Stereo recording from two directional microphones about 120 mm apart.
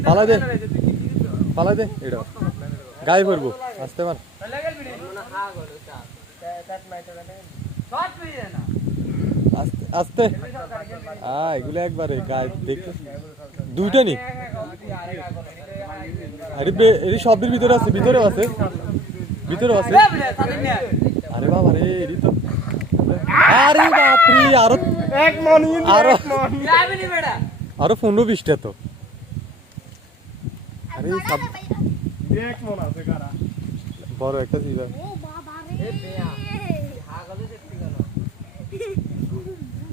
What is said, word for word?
পালা দে পালা দে এটা গায়ে পড়বো আসতে পার আস্তে আস্তে হ্যাঁ এগুলো একবারে গায়ে দেখতে দুইটা নি আরে এই সবের ভিতরে আছে ভিতরেও আছে ভিতরেও আছে আরে বাবা রে এরি তো আরে বাপরে আরো এক মন আরো আরো পনেরো বিশটা তো আরে সব এক মন আছে কারা বড় একটা জিবা ও বাবা রে এ বেয়া হাগলে দেখতে গেল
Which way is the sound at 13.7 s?
60° right (ahead or behind).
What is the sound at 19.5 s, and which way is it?
Speech, 45° right (ahead or behind).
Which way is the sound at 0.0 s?
55° right (ahead or behind).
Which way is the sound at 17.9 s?
40° right (ahead or behind).